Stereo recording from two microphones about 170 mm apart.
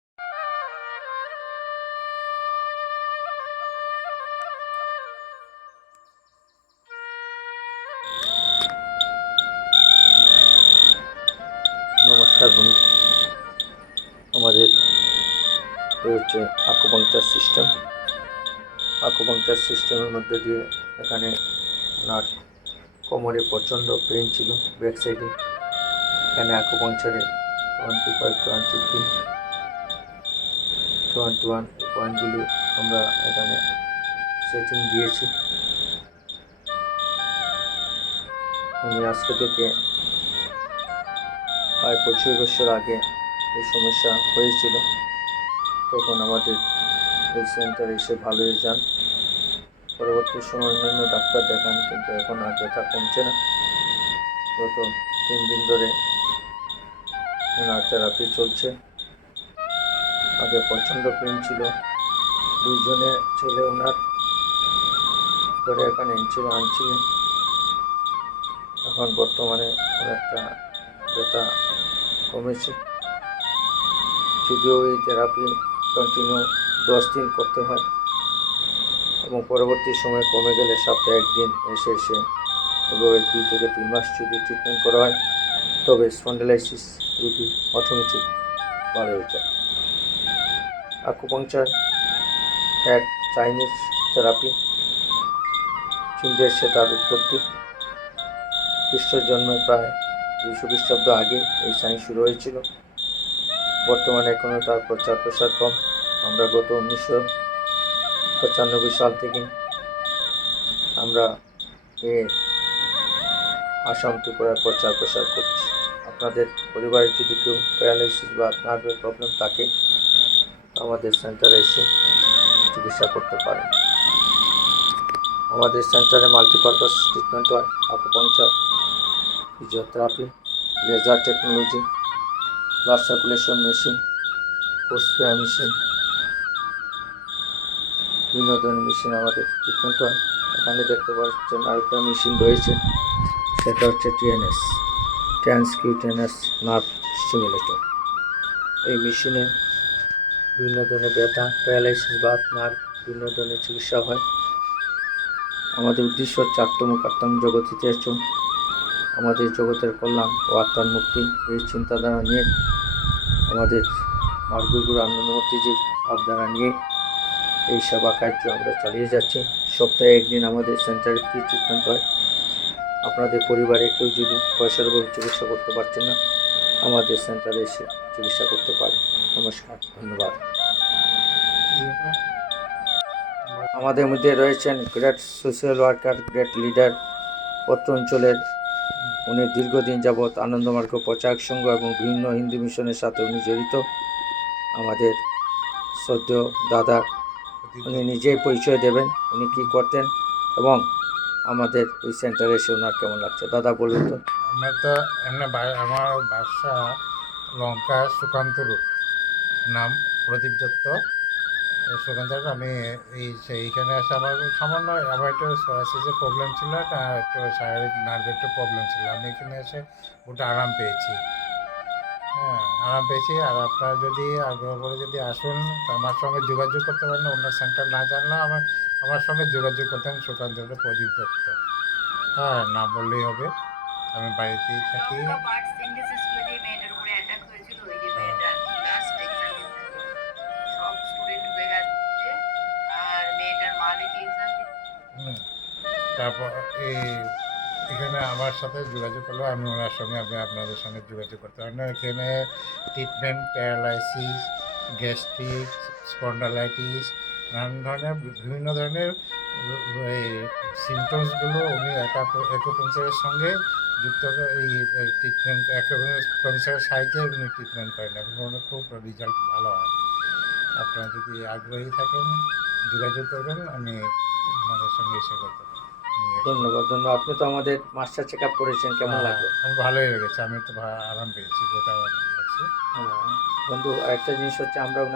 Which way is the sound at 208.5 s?
55° left (ahead or behind).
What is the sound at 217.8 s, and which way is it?
Speech, 60° left (ahead or behind).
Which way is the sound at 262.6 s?
55° left (ahead or behind).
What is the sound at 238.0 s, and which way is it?
Music, 55° left (ahead or behind).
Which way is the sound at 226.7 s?
60° left (ahead or behind).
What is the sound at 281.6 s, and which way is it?
Speech, 55° left (ahead or behind).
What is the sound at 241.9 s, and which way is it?
Music, 60° left (ahead or behind).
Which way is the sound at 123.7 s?
50° left (ahead or behind).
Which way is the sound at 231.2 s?
60° left (ahead or behind).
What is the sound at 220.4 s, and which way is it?
Speech, 15° left (ahead or behind).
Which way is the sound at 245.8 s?
60° left (ahead or behind).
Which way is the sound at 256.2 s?
10° left (ahead or behind).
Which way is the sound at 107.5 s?
60° left (ahead or behind).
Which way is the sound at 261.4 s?
55° left (ahead or behind).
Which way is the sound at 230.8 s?
60° left (ahead or behind).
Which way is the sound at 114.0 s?
5° right (ahead or behind).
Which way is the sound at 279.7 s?
15° left (ahead or behind).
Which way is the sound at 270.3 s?
60° left (ahead or behind).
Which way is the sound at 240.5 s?
60° left (ahead or behind).